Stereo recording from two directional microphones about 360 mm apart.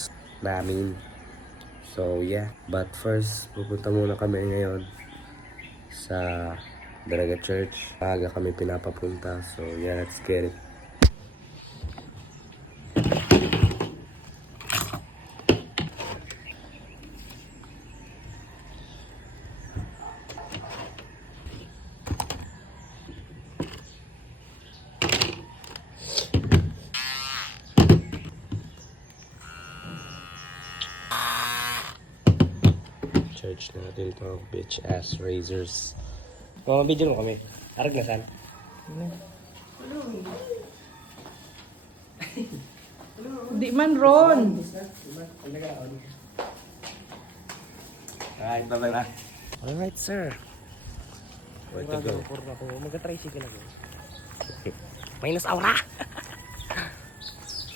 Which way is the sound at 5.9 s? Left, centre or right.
Centre.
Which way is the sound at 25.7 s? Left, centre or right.
Centre.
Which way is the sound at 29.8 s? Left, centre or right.
Centre.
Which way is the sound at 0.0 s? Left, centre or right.
Centre.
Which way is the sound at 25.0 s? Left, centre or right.
Centre.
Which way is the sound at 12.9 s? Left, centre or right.
Centre.